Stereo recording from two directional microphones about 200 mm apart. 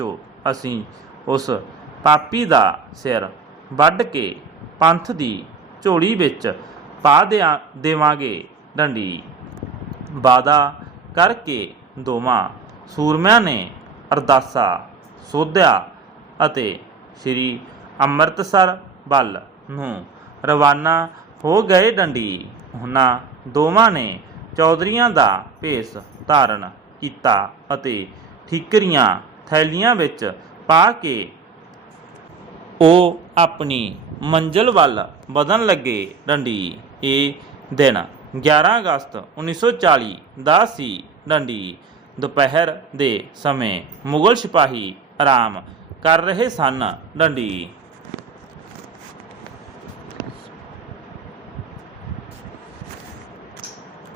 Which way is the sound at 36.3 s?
25° right (ahead or behind).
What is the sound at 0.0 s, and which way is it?
A man's voice, 20° right (ahead or behind).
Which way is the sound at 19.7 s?
10° right (ahead or behind).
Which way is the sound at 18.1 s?
20° right (ahead or behind).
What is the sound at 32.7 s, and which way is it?
A man's voice, 25° right (ahead or behind).